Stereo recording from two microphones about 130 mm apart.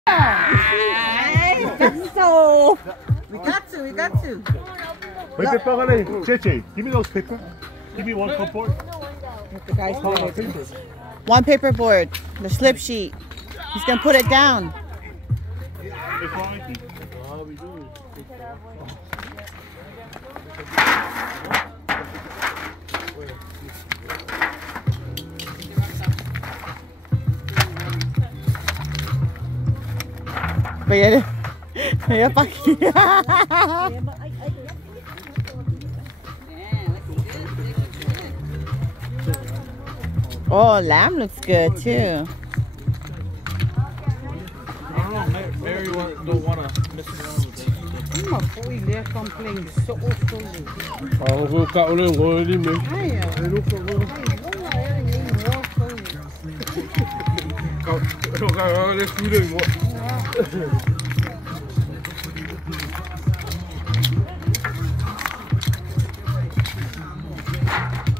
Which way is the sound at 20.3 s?
Centre (ahead or behind).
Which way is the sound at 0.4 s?
70° right (ahead or behind).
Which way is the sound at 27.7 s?
30° right (ahead or behind).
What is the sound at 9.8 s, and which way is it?
Speech, 40° right (ahead or behind).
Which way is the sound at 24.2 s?
Centre (ahead or behind).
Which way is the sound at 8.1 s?
60° right (ahead or behind).